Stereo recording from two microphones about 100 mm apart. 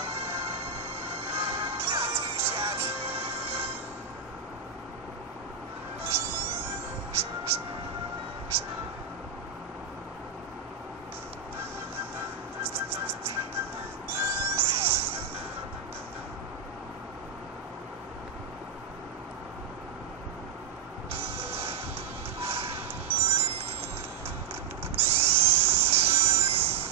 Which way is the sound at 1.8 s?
75° right (ahead or behind).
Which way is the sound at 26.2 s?
80° right.